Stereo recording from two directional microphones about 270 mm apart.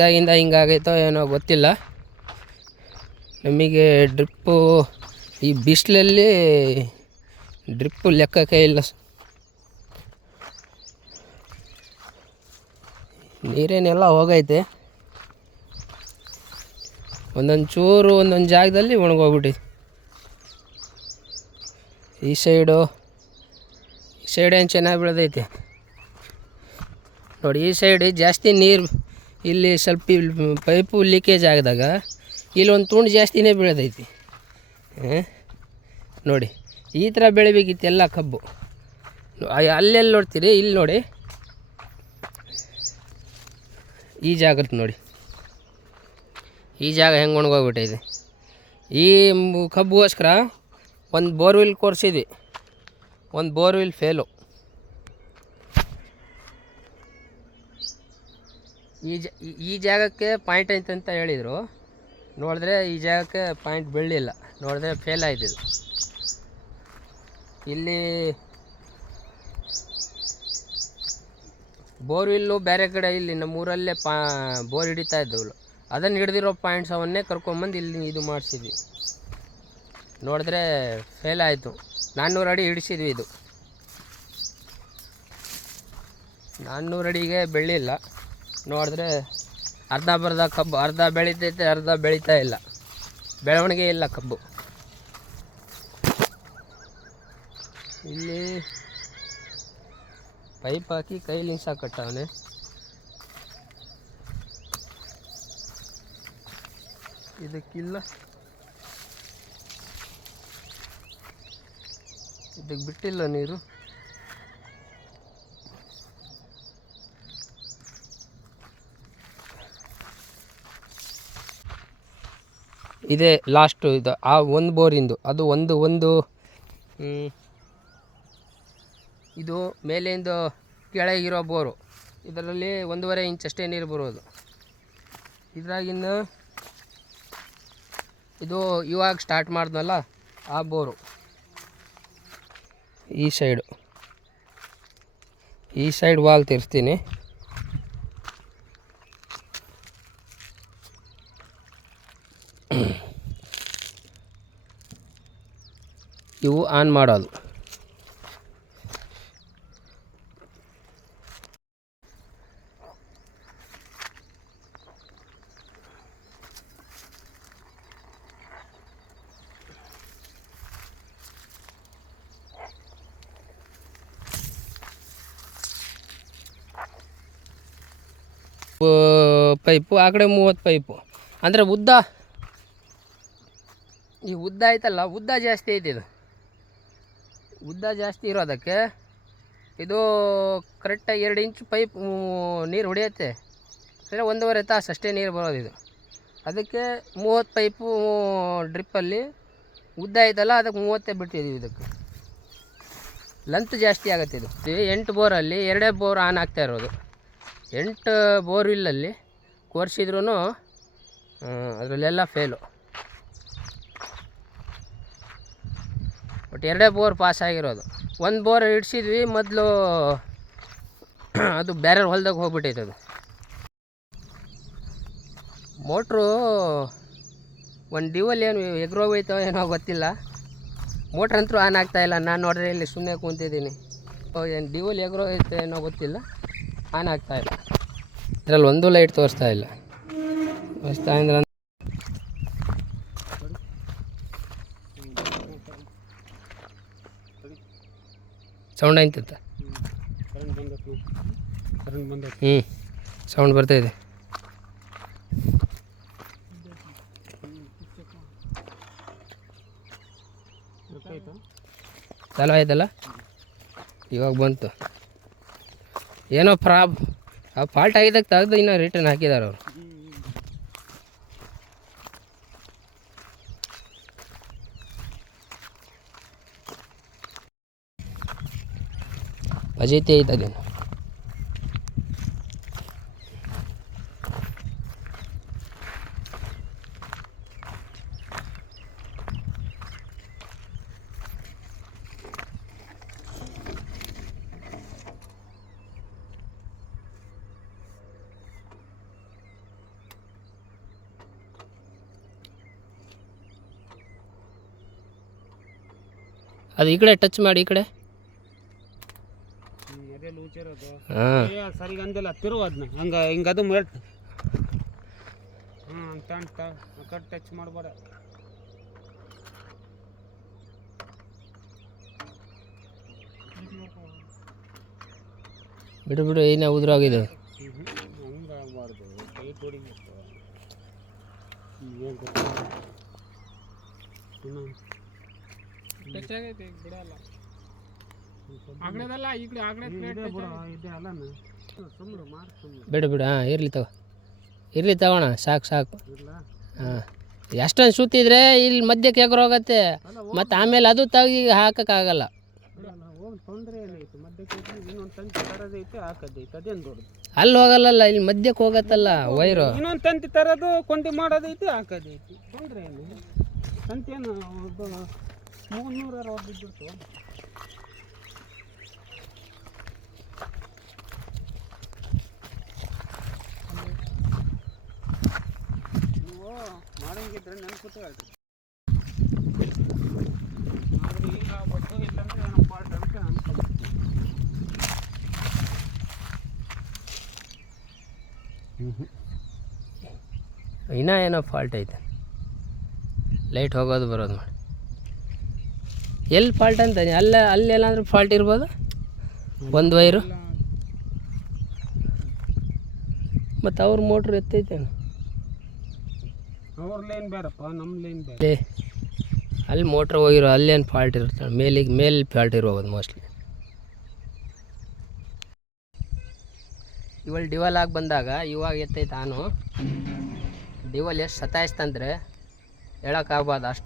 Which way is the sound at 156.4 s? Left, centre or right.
Centre.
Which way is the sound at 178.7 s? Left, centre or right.
Right.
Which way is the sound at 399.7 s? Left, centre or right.
Right.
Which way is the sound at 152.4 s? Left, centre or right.
Centre.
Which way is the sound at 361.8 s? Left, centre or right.
Right.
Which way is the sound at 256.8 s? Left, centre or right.
Centre.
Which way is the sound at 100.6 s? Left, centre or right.
Centre.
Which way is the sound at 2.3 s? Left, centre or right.
Centre.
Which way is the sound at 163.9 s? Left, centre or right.
Centre.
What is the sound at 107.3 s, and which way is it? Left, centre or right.
Speech, centre.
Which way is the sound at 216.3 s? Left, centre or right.
Centre.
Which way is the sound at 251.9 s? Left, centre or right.
Right.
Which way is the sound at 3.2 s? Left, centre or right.
Right.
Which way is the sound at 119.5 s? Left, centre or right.
Centre.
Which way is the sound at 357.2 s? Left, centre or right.
Right.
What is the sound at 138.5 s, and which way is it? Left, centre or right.
Speech, centre.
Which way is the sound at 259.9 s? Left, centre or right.
Centre.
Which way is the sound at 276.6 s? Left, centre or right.
Centre.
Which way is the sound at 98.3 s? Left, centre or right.
Centre.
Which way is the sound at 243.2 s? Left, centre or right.
Centre.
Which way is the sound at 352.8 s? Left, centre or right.
Right.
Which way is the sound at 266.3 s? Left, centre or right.
Right.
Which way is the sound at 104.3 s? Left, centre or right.
Centre.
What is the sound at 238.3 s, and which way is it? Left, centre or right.
Speech, centre.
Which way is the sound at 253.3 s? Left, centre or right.
Right.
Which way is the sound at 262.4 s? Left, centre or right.
Right.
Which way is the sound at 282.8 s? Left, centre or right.
Centre.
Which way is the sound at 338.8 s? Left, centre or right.
Right.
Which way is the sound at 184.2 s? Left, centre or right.
Centre.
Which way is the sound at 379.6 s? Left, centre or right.
Left.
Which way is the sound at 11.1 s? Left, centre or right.
Centre.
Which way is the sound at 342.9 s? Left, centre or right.
Right.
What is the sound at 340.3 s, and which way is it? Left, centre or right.
Speech, centre.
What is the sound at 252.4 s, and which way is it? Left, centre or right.
Speech, right.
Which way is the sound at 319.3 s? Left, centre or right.
Centre.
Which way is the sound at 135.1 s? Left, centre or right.
Centre.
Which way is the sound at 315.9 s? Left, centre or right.
Right.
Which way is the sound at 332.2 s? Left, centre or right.
Left.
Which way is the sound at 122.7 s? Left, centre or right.
Centre.